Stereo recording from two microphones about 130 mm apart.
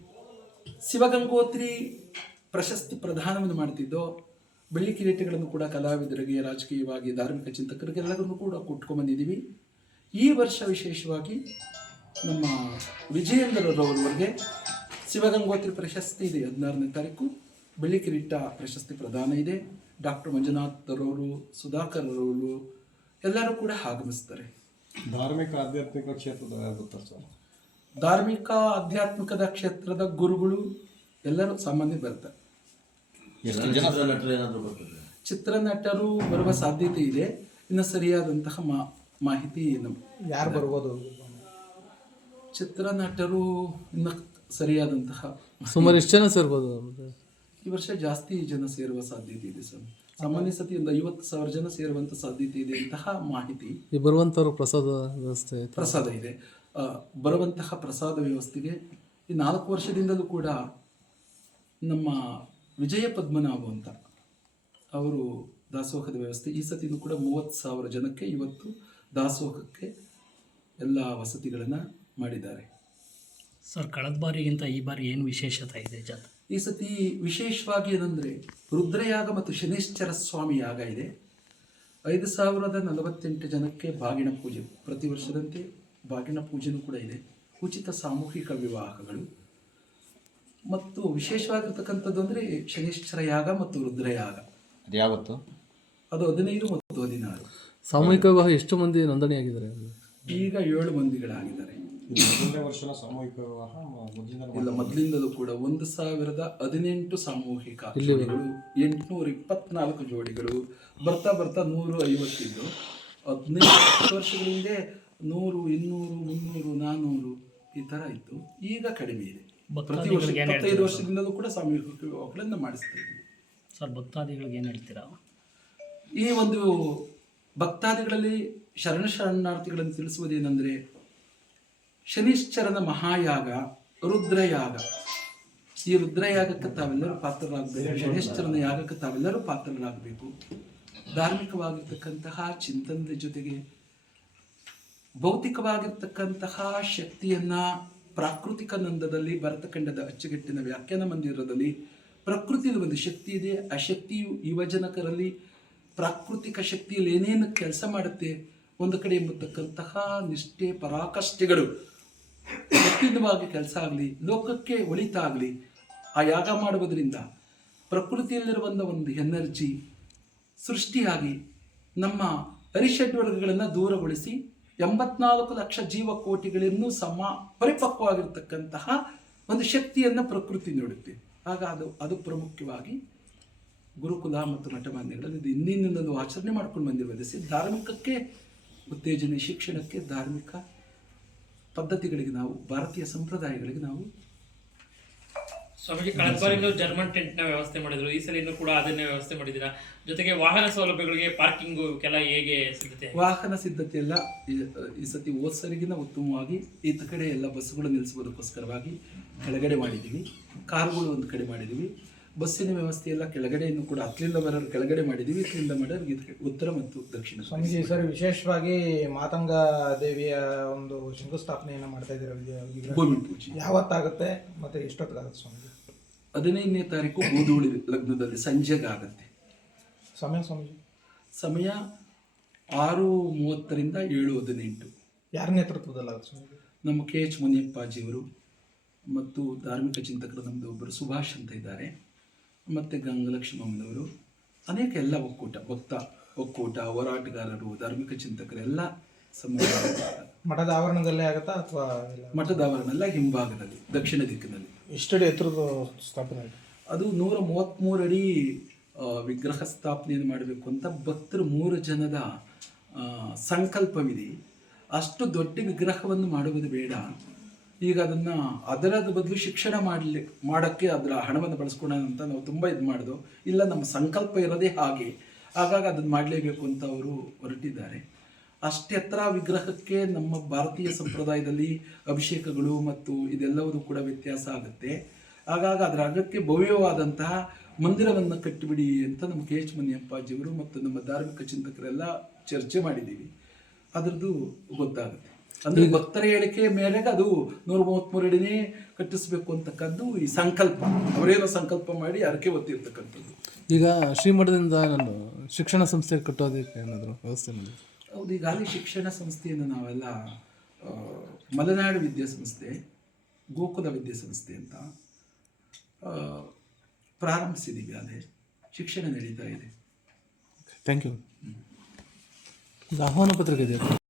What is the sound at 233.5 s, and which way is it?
A man's voice, 15° right (ahead or behind).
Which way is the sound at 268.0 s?
15° right (ahead or behind).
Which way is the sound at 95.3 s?
40° right (ahead or behind).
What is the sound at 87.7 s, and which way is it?
Speech, 10° right (ahead or behind).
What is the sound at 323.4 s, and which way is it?
Speech, 70° left (ahead or behind).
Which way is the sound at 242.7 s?
10° right (ahead or behind).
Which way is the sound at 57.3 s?
5° right (ahead or behind).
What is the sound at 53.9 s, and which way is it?
A man's voice, 50° left (ahead or behind).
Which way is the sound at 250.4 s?
30° left (ahead or behind).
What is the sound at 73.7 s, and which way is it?
A man's voice, centre (ahead or behind).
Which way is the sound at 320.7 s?
55° left (ahead or behind).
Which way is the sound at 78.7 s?
5° left (ahead or behind).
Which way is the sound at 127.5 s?
15° right (ahead or behind).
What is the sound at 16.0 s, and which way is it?
A man's voice, centre (ahead or behind).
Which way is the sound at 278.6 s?
15° right (ahead or behind).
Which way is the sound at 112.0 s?
60° right (ahead or behind).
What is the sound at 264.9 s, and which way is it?
A man's voice, 15° right (ahead or behind).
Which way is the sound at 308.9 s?
15° right (ahead or behind).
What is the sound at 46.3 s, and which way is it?
A man's voice, 50° left (ahead or behind).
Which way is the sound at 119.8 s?
5° right (ahead or behind).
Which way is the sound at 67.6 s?
10° right (ahead or behind).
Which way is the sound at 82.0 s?
5° right (ahead or behind).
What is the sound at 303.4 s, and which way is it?
Speech, 55° left (ahead or behind).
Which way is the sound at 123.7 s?
5° right (ahead or behind).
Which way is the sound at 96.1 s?
10° right (ahead or behind).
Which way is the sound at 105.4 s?
10° right (ahead or behind).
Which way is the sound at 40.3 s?
25° left (ahead or behind).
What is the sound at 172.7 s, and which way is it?
Speech, 10° right (ahead or behind).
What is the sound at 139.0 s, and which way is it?
Speech, 10° right (ahead or behind).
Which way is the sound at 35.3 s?
5° right (ahead or behind).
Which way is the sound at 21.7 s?
5° right (ahead or behind).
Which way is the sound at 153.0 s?
10° right (ahead or behind).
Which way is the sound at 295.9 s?
15° right (ahead or behind).